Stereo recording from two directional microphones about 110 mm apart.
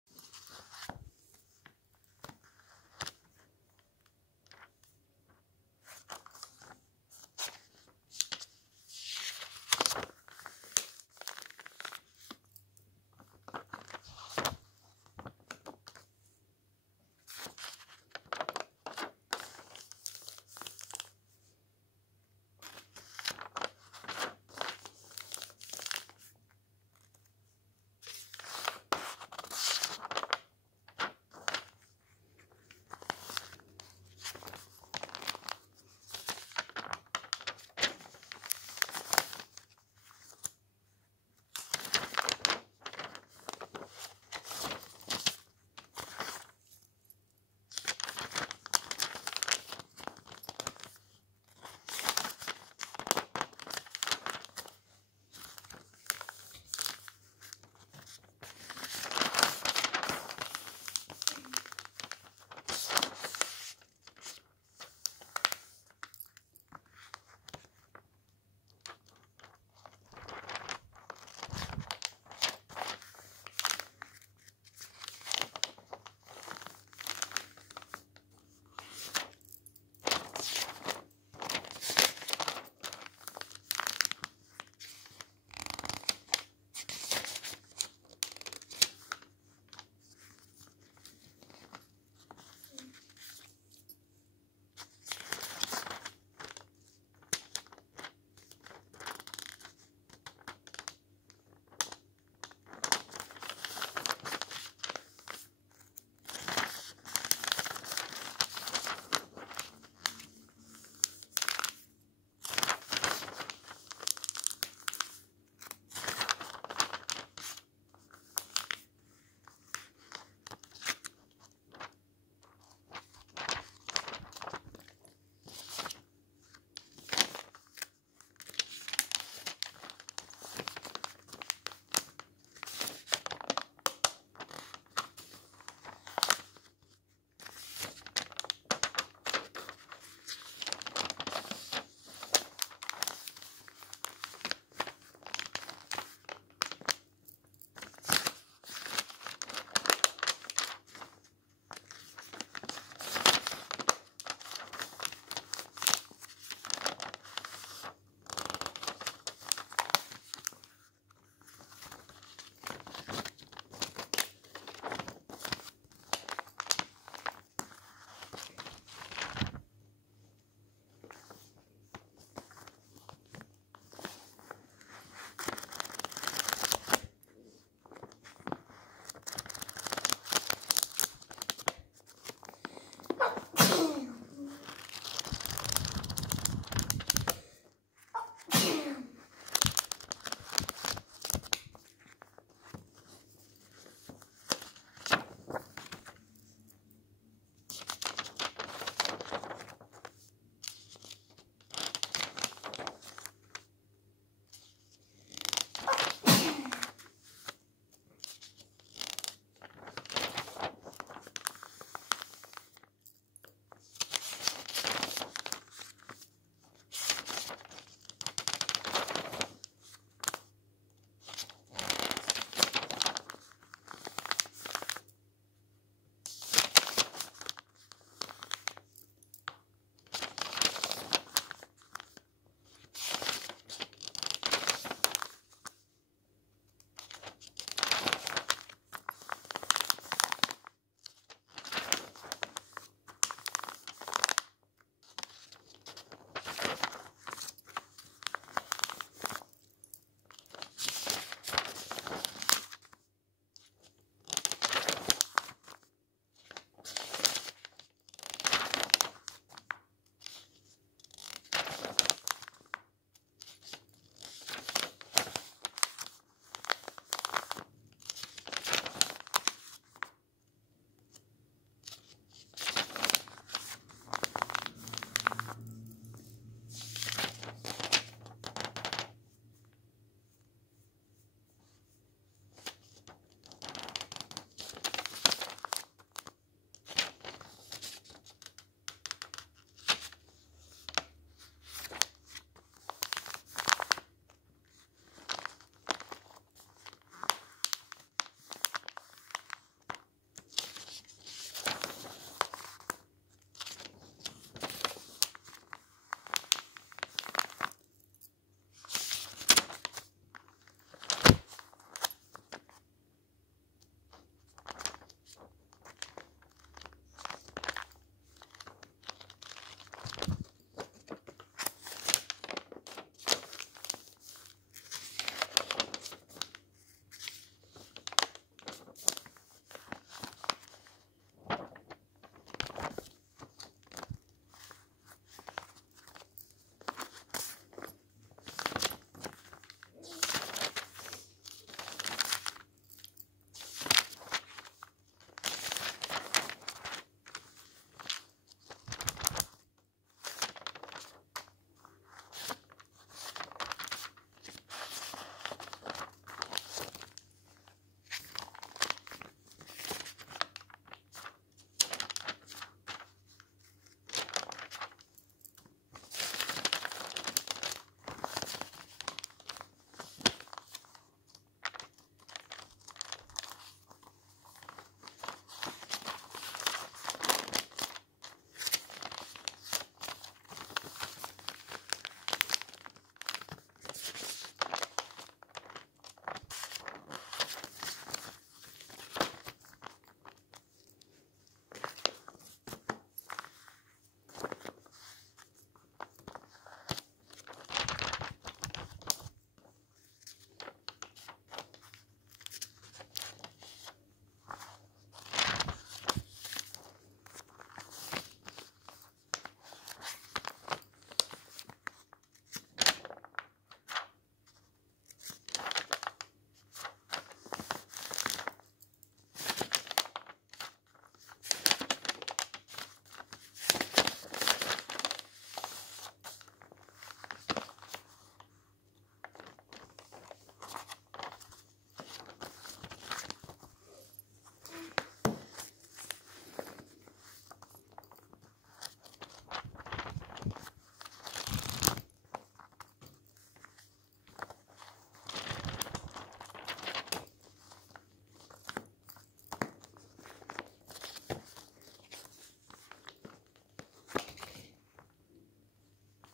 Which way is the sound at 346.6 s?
5° left (ahead or behind).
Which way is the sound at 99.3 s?
30° right (ahead or behind).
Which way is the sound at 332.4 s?
5° left (ahead or behind).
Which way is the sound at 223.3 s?
5° left (ahead or behind).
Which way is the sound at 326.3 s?
5° left (ahead or behind).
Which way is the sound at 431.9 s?
25° left (ahead or behind).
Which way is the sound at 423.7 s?
5° left (ahead or behind).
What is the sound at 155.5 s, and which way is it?
Crumpling, 10° left (ahead or behind).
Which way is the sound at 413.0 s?
15° left (ahead or behind).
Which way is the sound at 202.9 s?
5° left (ahead or behind).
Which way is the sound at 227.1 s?
10° left (ahead or behind).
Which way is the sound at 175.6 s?
15° right (ahead or behind).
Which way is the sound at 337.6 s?
10° right (ahead or behind).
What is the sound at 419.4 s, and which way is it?
Crumpling, 5° right (ahead or behind).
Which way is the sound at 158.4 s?
10° left (ahead or behind).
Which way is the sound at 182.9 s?
10° right (ahead or behind).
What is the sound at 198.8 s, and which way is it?
Crumpling, centre (ahead or behind).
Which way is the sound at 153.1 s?
20° left (ahead or behind).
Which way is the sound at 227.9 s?
5° left (ahead or behind).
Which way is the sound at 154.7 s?
30° left (ahead or behind).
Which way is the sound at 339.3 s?
5° right (ahead or behind).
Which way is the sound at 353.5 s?
Centre (ahead or behind).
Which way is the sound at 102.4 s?
Centre (ahead or behind).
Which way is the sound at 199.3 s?
10° left (ahead or behind).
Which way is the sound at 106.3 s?
Centre (ahead or behind).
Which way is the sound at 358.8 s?
20° right (ahead or behind).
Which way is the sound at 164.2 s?
Centre (ahead or behind).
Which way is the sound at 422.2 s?
15° left (ahead or behind).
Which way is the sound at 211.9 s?
30° left (ahead or behind).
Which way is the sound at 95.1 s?
15° right (ahead or behind).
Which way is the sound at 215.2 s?
5° right (ahead or behind).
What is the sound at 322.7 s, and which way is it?
Crunch, 10° left (ahead or behind).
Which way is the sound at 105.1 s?
5° right (ahead or behind).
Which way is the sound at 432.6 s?
5° right (ahead or behind).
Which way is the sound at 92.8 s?
15° right (ahead or behind).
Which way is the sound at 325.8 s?
Centre (ahead or behind).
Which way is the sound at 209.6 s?
25° left (ahead or behind).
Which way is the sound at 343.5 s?
5° right (ahead or behind).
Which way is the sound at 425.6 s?
20° left (ahead or behind).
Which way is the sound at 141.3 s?
5° left (ahead or behind).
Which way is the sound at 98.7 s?
10° right (ahead or behind).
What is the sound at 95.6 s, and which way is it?
Crunch, 5° right (ahead or behind).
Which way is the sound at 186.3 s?
30° left (ahead or behind).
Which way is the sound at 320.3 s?
5° left (ahead or behind).